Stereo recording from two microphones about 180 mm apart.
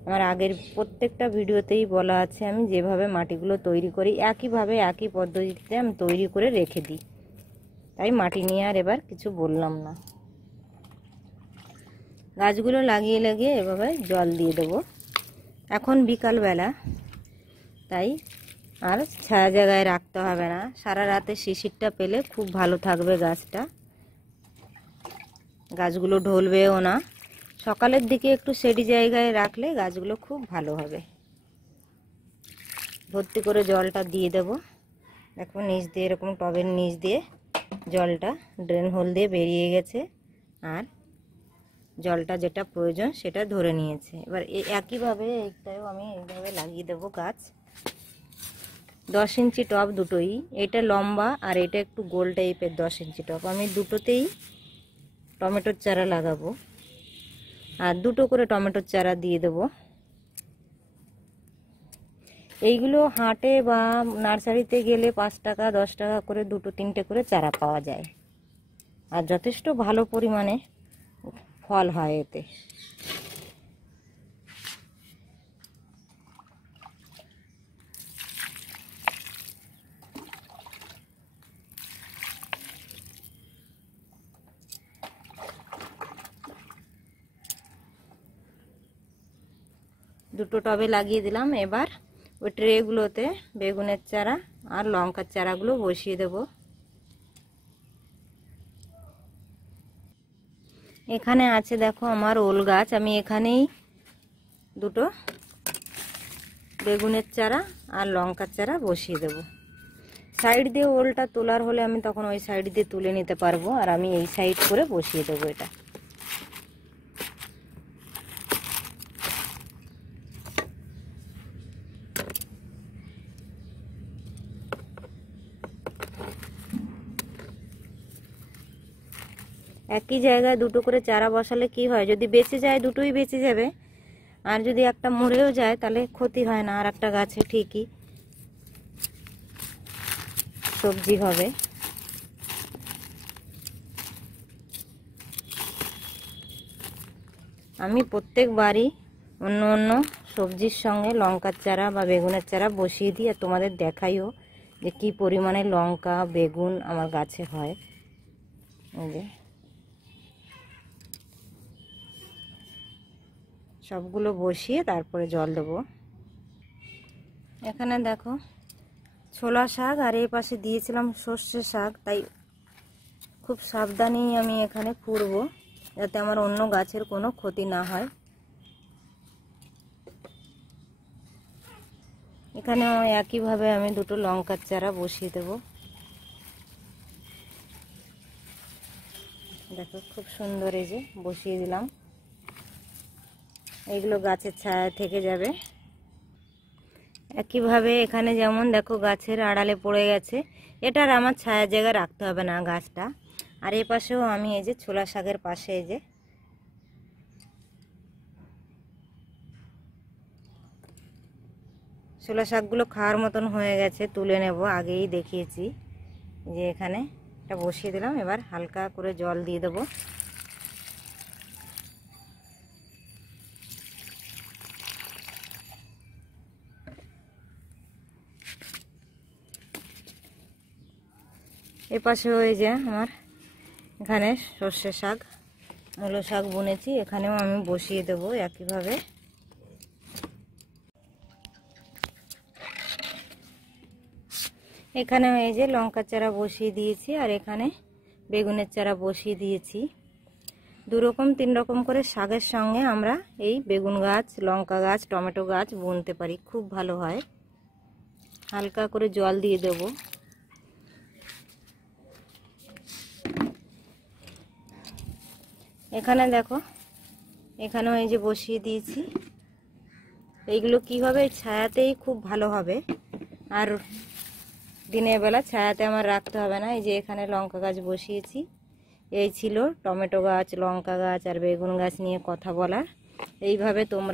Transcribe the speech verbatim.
আমার আগের প্রত্যেকটা ভিডিওতেই বলা আছে আমি যেভাবে মাটিগুলো তৈরি করি একইভাবে একই পদ্ধতিতে আমি তৈরি করে রেখে দিই, তাই মাটি নিয়ে আর এবার কিছু বললাম না। গাছগুলো লাগিয়ে লাগিয়ে এভাবে জল দিয়ে দেবো। এখন বিকালবেলা, তাই আর ছায়া জায়গায় রাখতে হবে না, সারা রাতে শিশিরটা পেলে খুব ভালো থাকবে গাছটা, গাছগুলো ঢলবেও না। সকালের দিকে একটু শেডি জায়গায় রাখলে গাছগুলো খুব ভালো হবে। ভর্তি করে জলটা দিয়ে দেব। দেখো নিচ দিয়ে এরকম টবের নিচ দিয়ে জলটা ড্রেন হোল দিয়ে বেরিয়ে গেছে, আর জলটা যেটা প্রয়োজন সেটা ধরে নিয়েছে। এবার এই একইভাবে এইটাও আমি এইভাবে লাগিয়ে দেবো গাছ। দশ ইঞ্চি টব দুটোই, এটা লম্বা আর এটা একটু গোল টাইপের দশ ইঞ্চি টব, আমি দুটোতেই টমেটোর চারা লাগাবো। আর দুটো করে টমেটোর চারা দিয়ে দেব। এইগুলো হাটে বা নার্সারিতে গেলে পাঁচ টাকা দশ টাকা করে দুটো তিনটে করে চারা পাওয়া যায়, আর যথেষ্ট ভালো পরিমাণে ফল হয় এতে। দুটো টবে লাগিয়ে দিলাম। এবার ওই ট্রেগুলোতে বেগুনের চারা আর লঙ্কার চারাগুলো বসিয়ে দেব। এখানে আছে দেখো আমার ওল গাছ, আমি এখানেই দুটো বেগুনের চারা আর লঙ্কার চারা বসিয়ে দেব। সাইড দিয়ে ওলটা তোলার হলে আমি তখন ওই সাইড দিয়ে তুলে নিতে পারবো, আর আমি এই সাইড করে বসিয়ে দেবো এটা। একই জায়গায় দুটো করে চারা বসালে কি হয়, যদি বেঁচে যায় দুটোই বেঁচে যাবে, আর যদি একটা মরেও যায় তাহলে ক্ষতি হয় না, আর একটা গাছে ঠিকই সবজি হবে। আমি প্রত্যেকবারই অন্য অন্য সবজির সঙ্গে লঙ্কার চারা বা বেগুনের চারা বসিয়ে দিই, আর তোমাদের দেখাইও যে কি পরিমাণে লঙ্কা বেগুন আমার গাছে হয়। এই যে সবগুলো বসিয়ে তারপরে জল দেবো। এখানে দেখো ছোলা শাক, আর এই পাশে দিয়েছিলাম সর্ষে শাক, তাই খুব সাবধানেই আমি এখানে খুঁড়ব যাতে আমার অন্য গাছের কোনো ক্ষতি না হয়। এখানেও একইভাবে আমি দুটো লঙ্কার চারা বসিয়ে দেব। দেখো খুব সুন্দর এই যে বসিয়ে দিলাম, এইগুলো গাছের ছায়া থেকে যাবে। একইভাবে এখানে যেমন দেখো গাছের আড়ালে পড়ে গেছে, এটার আমার ছায়া জায়গায় রাখতে হবে না গাছটা। আর এই পাশেও আমি এই যে ছোলা শাকের পাশে এই যে ছোলা শাকগুলো খাওয়ার মতন হয়ে গেছে, তুলে নেব, আগেই দেখিয়েছি। যে এখানে এটা বসিয়ে দিলাম, এবার হালকা করে জল দিয়ে দেবো। এ পাশে ওই যে আমার এখানে সর্ষে শাক মূলো শাক বুনেছি, এখানেও আমি বসিয়ে দেবো একইভাবে। এখানেও এই যে লঙ্কার চারা বসিয়ে দিয়েছি, আর এখানে বেগুনের চারা বসিয়ে দিয়েছি। দু রকম তিন রকম করে শাকের সঙ্গে আমরা এই বেগুন গাছ লঙ্কা গাছ টমেটো গাছ বুনতে পারি, খুব ভালো হয়। হালকা করে জল দিয়ে দেবো। এখানে দেখো এখানেও এই যে বসিয়ে দিয়েছি। এইগুলো কি হবে, ছায়াতেই খুব ভালো হবে, আর দিনের বেলা ছায়াতে আমার রাখতে হবে না। এই যে এখানে লঙ্কা গাছ বসিয়েছি। এই ছিল টমেটো গাছ লঙ্কা গাছ আর বেগুন গাছ নিয়ে কথা বলার। এইভাবে তোমরা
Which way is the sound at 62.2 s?
10° left (ahead or behind).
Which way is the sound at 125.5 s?
10° right (ahead or behind).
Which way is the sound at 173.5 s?
15° left (ahead or behind).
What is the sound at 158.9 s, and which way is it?
Speech, 10° right (ahead or behind).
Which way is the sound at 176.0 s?
15° left (ahead or behind).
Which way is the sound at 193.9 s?
10° left (ahead or behind).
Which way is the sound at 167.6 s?
5° left (ahead or behind).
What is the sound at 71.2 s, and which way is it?
Dog, 10° left (ahead or behind).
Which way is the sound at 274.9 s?
10° right (ahead or behind).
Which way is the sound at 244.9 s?
5° right (ahead or behind).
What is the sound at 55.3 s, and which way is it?
Speech, 5° left (ahead or behind).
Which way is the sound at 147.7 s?
Centre (ahead or behind).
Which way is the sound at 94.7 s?
5° left (ahead or behind).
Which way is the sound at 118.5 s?
Centre (ahead or behind).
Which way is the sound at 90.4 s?
Centre (ahead or behind).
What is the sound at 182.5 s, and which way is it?
Speech, 15° left (ahead or behind).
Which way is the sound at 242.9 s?
30° right (ahead or behind).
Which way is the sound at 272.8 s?
35° right (ahead or behind).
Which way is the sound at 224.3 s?
10° left (ahead or behind).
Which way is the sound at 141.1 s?
10° left (ahead or behind).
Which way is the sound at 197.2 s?
10° right (ahead or behind).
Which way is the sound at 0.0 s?
10° left (ahead or behind).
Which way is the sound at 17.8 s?
5° left (ahead or behind).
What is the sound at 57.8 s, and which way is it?
Speech, 5° left (ahead or behind).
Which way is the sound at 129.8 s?
10° left (ahead or behind).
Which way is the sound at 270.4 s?
Centre (ahead or behind).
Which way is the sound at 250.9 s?
10° right (ahead or behind).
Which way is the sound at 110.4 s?
10° left (ahead or behind).